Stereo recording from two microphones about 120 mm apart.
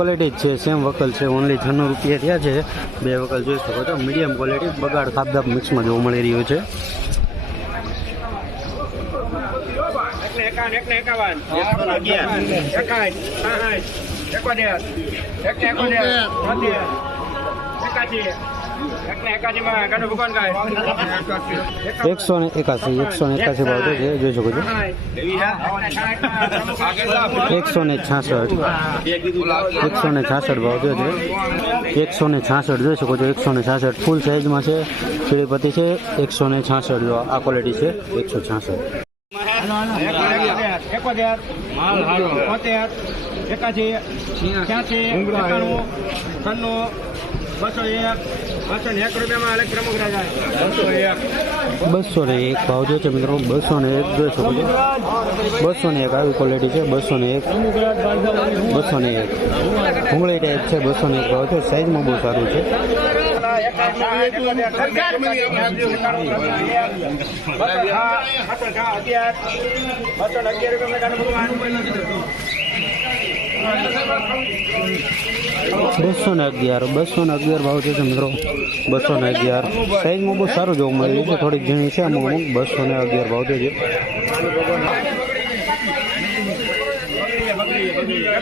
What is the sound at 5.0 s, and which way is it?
A man's voice, 25° right (ahead or behind).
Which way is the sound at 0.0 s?
35° right (ahead or behind).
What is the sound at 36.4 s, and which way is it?
Speech, 45° right (ahead or behind).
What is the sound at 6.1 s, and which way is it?
Speech, 5° right (ahead or behind).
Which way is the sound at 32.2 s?
30° right (ahead or behind).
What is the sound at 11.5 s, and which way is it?
A man's voice, 25° right (ahead or behind).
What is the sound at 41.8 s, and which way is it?
A man's voice, 90° right.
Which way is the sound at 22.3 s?
35° right (ahead or behind).